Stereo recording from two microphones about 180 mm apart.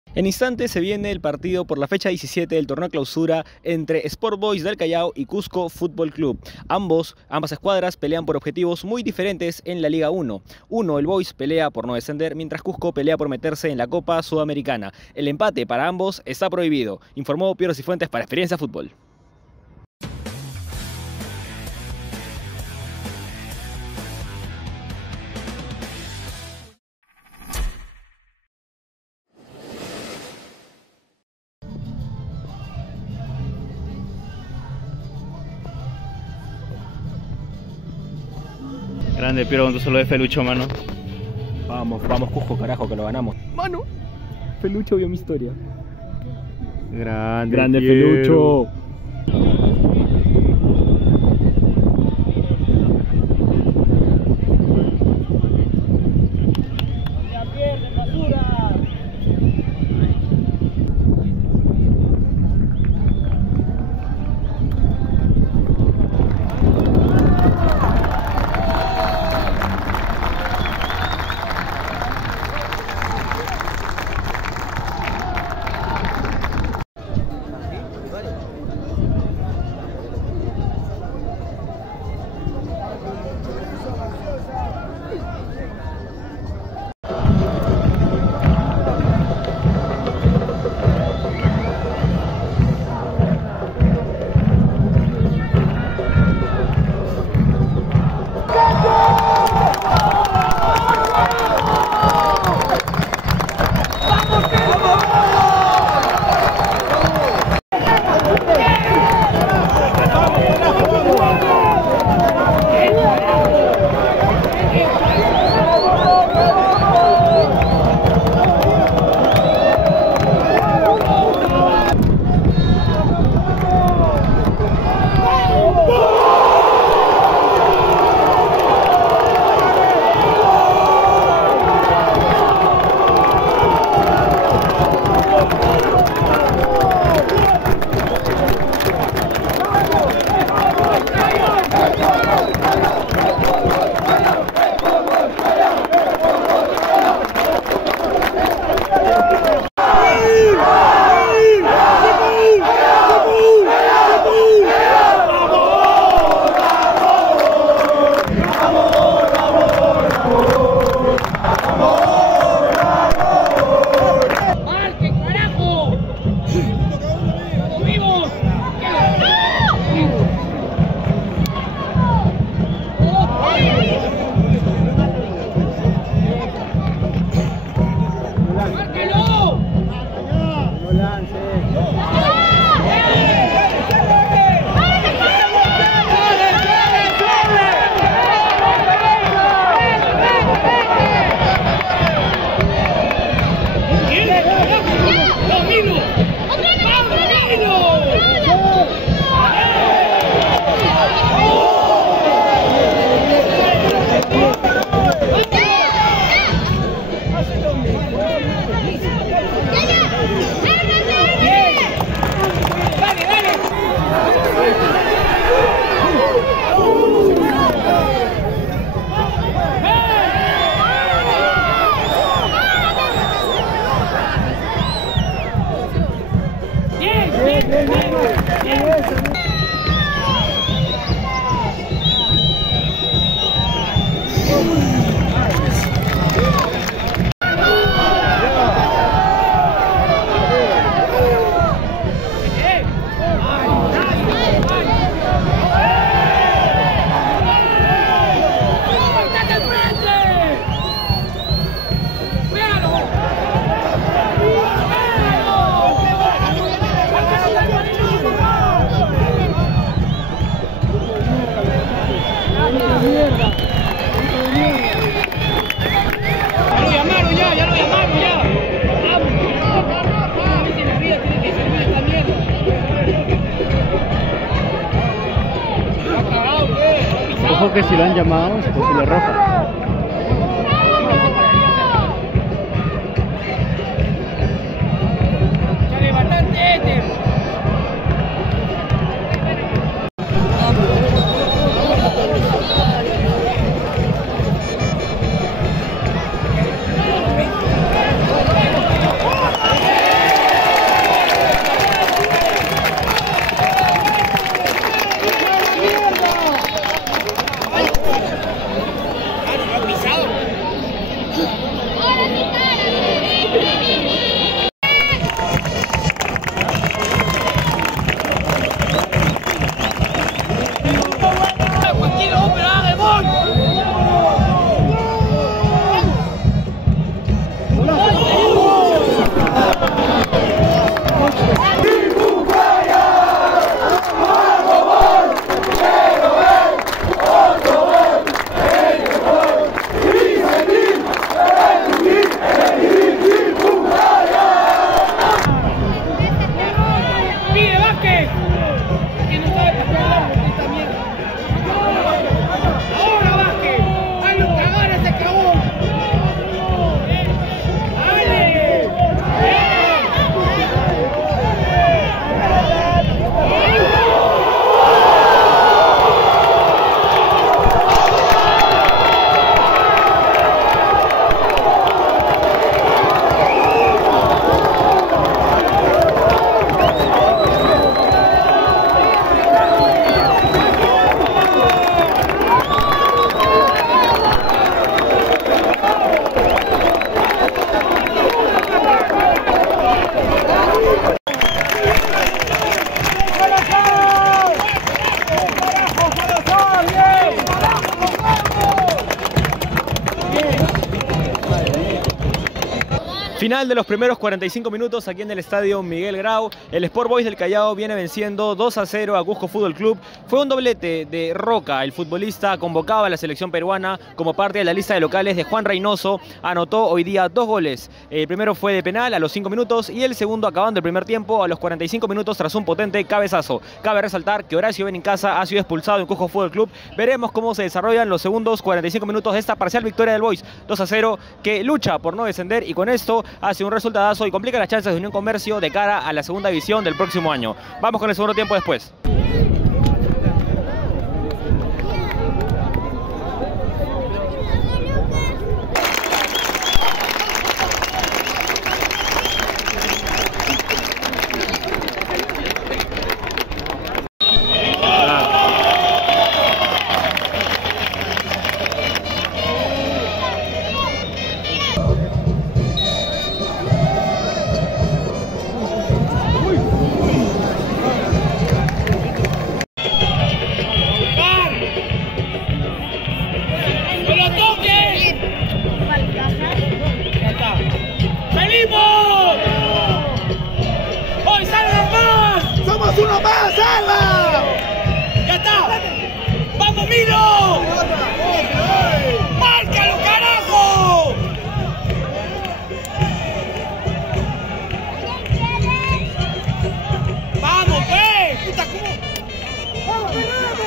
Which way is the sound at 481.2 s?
65° right (ahead or behind).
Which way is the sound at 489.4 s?
45° right (ahead or behind).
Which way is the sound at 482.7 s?
20° left (ahead or behind).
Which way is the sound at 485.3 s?
60° right (ahead or behind).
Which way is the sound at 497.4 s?
45° right (ahead or behind).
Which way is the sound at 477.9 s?
70° right (ahead or behind).